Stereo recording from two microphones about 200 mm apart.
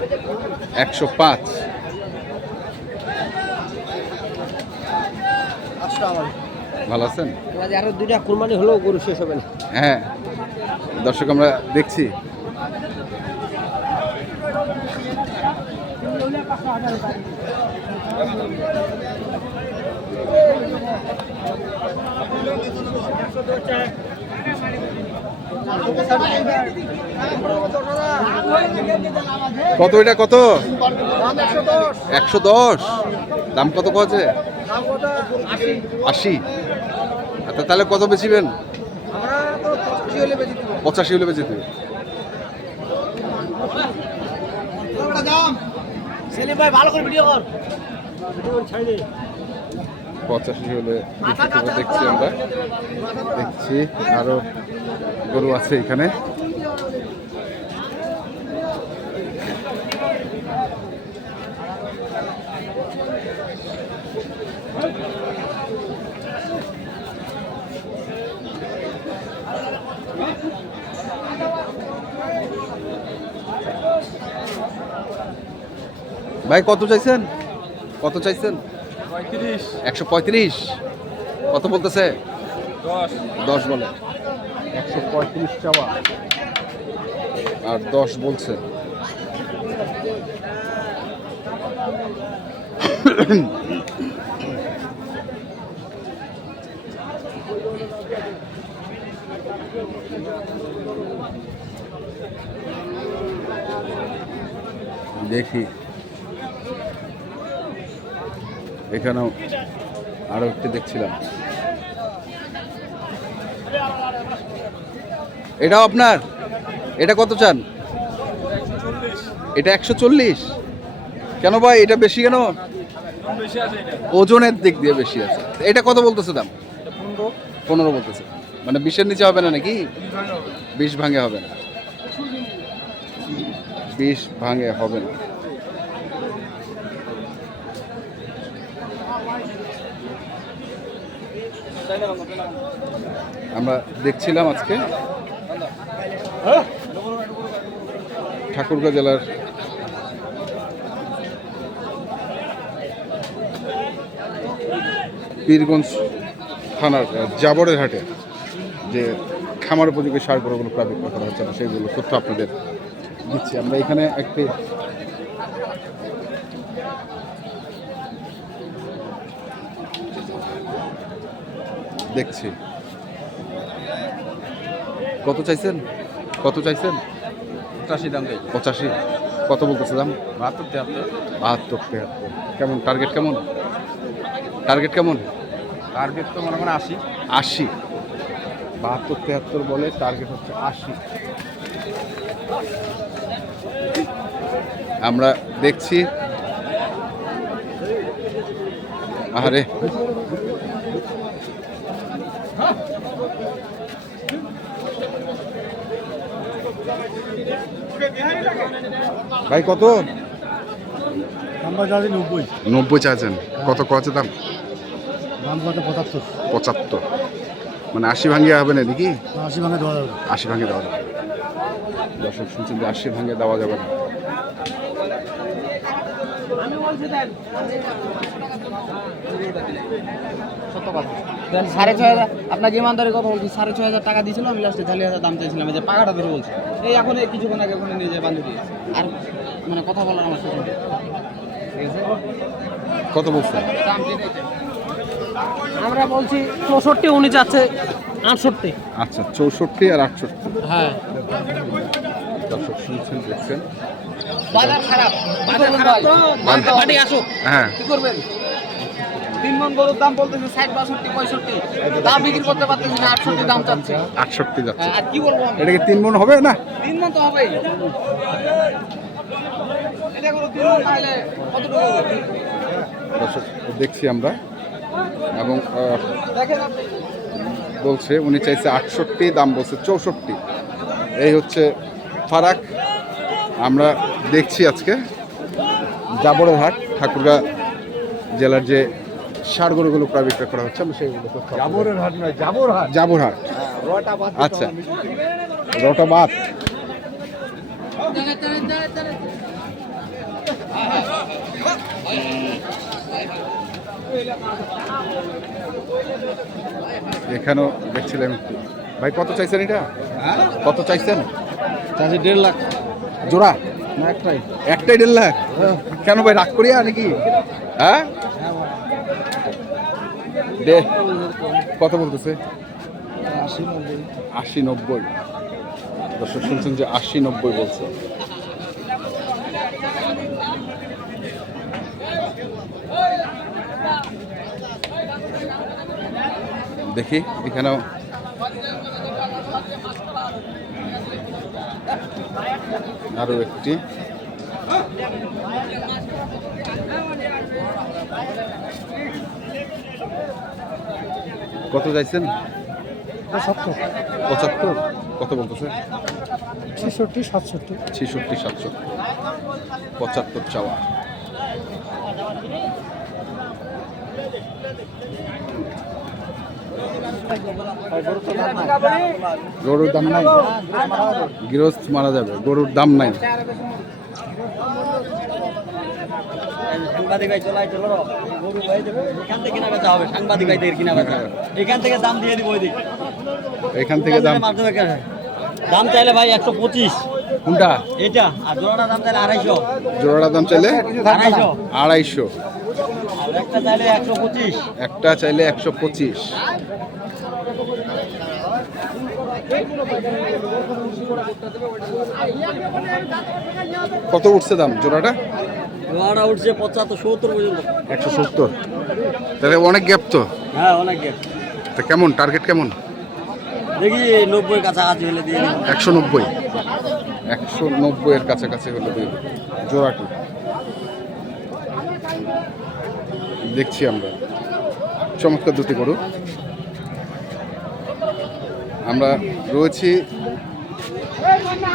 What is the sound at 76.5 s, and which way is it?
A man's voice, centre (ahead or behind).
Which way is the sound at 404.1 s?
Centre (ahead or behind).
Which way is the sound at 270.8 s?
50° right (ahead or behind).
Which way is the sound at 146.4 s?
20° right (ahead or behind).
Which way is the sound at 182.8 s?
Centre (ahead or behind).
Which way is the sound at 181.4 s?
Centre (ahead or behind).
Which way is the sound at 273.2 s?
5° right (ahead or behind).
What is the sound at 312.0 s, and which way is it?
Speech, 50° right (ahead or behind).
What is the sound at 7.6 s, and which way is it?
Speech, 45° left (ahead or behind).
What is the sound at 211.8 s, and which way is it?
Speech, 10° right (ahead or behind).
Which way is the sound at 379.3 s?
50° right (ahead or behind).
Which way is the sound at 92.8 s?
Centre (ahead or behind).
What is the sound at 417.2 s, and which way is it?
Speech, 5° left (ahead or behind).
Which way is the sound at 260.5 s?
10° right (ahead or behind).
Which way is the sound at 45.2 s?
40° left (ahead or behind).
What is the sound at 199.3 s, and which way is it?
Speech, 5° left (ahead or behind).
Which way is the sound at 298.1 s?
55° left (ahead or behind).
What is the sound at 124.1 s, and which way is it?
A man's voice, 5° right (ahead or behind).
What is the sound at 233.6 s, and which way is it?
A man's voice, 35° right (ahead or behind).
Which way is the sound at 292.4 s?
25° right (ahead or behind).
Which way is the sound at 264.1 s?
Centre (ahead or behind).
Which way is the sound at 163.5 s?
10° right (ahead or behind).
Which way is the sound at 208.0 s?
60° right (ahead or behind).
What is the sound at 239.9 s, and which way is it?
Speech, 50° right (ahead or behind).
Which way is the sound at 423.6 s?
Centre (ahead or behind).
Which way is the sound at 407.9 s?
20° right (ahead or behind).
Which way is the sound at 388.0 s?
65° right (ahead or behind).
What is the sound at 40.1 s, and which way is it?
Speech, centre (ahead or behind).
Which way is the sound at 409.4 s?
5° right (ahead or behind).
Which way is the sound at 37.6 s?
Centre (ahead or behind).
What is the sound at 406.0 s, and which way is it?
Speech, 45° right (ahead or behind).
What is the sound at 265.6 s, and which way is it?
Speech, 10° right (ahead or behind).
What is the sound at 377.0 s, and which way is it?
Speech, 60° right (ahead or behind).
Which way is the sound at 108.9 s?
5° right (ahead or behind).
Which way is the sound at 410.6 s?
15° right (ahead or behind).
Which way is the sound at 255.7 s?
55° left (ahead or behind).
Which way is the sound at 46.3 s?
35° left (ahead or behind).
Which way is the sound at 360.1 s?
Centre (ahead or behind).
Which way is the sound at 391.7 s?
Centre (ahead or behind).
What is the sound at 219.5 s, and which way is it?
A man's voice, 15° right (ahead or behind).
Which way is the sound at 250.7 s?
30° left (ahead or behind).